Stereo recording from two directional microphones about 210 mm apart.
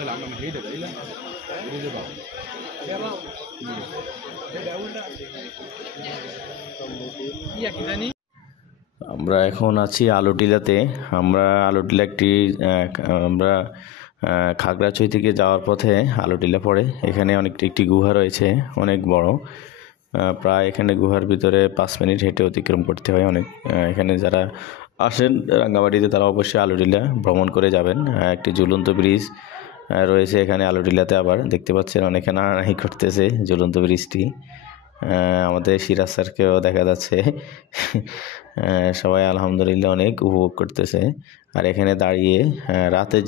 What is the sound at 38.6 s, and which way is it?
Speech, 55° left (ahead or behind).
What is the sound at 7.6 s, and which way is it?
Speech, 25° right (ahead or behind).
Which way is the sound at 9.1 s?
25° left (ahead or behind).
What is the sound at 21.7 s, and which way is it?
Speech, 60° left (ahead or behind).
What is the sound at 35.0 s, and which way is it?
Speech, 55° left (ahead or behind).